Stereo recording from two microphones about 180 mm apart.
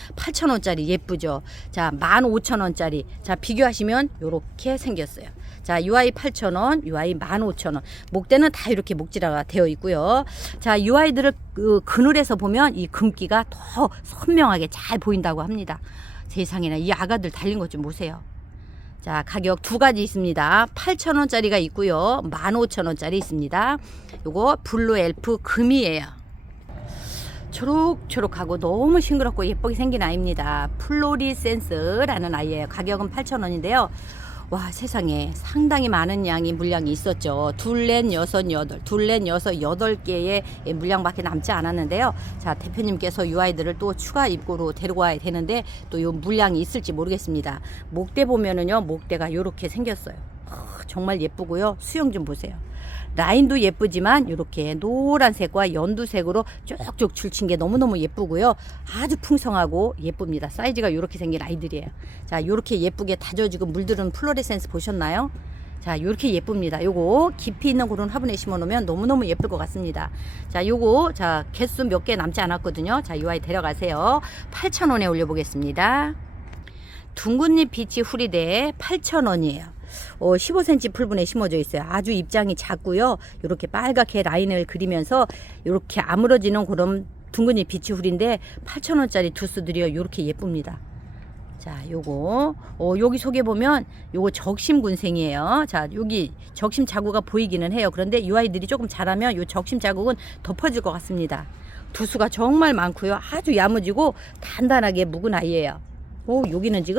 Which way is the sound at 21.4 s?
5° right (ahead or behind).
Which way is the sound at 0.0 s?
Centre (ahead or behind).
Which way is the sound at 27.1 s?
5° right (ahead or behind).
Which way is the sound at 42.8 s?
15° right (ahead or behind).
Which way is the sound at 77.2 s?
5° right (ahead or behind).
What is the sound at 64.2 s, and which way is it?
Speech, 20° right (ahead or behind).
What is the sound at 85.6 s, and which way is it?
Speech, 10° right (ahead or behind).